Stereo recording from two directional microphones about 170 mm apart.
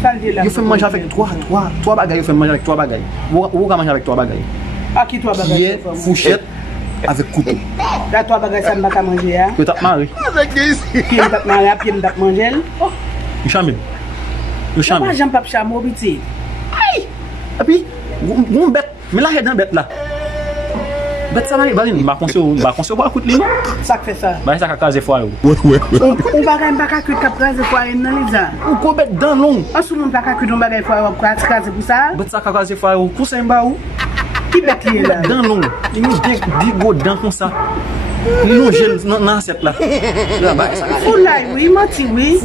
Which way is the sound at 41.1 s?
20° left (ahead or behind).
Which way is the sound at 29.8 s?
15° left (ahead or behind).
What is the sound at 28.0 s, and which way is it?
A man's voice, 15° left (ahead or behind).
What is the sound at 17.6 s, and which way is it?
Speech, 10° right (ahead or behind).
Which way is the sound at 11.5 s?
15° left (ahead or behind).